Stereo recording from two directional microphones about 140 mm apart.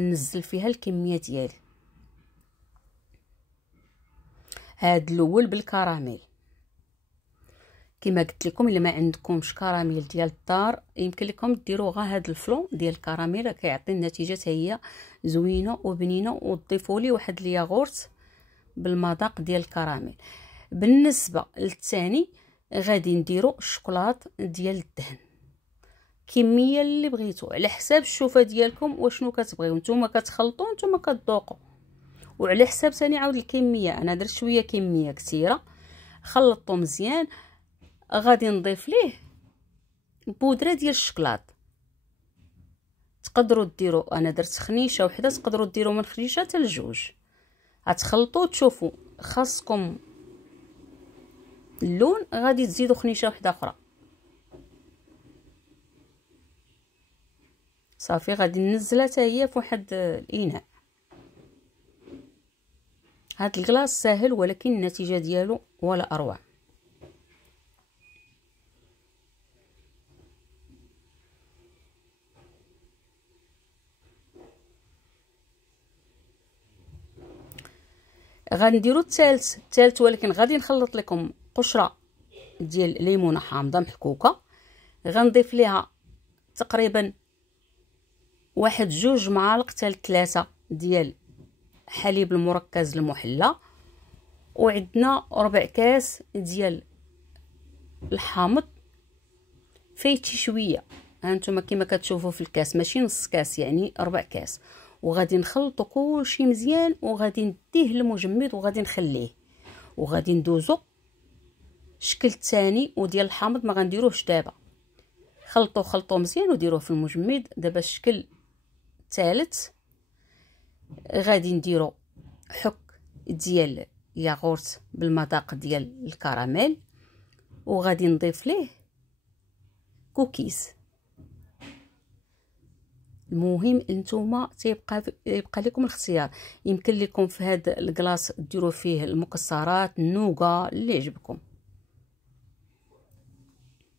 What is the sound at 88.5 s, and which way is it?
Speech, 20° left (ahead or behind).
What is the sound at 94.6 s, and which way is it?
Speech, 15° left (ahead or behind).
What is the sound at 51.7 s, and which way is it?
Speech, 15° left (ahead or behind).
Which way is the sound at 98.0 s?
20° left (ahead or behind).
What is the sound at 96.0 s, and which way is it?
Speech, 15° left (ahead or behind).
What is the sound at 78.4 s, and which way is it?
Speech, 20° left (ahead or behind).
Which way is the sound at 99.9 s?
15° left (ahead or behind).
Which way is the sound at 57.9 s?
20° left (ahead or behind).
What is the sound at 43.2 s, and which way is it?
A woman's voice, 15° left (ahead or behind).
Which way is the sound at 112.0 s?
20° left (ahead or behind).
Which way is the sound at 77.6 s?
20° left (ahead or behind).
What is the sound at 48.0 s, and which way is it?
Speech, 20° left (ahead or behind).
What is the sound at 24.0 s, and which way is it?
A woman's voice, 20° left (ahead or behind).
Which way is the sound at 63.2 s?
20° left (ahead or behind).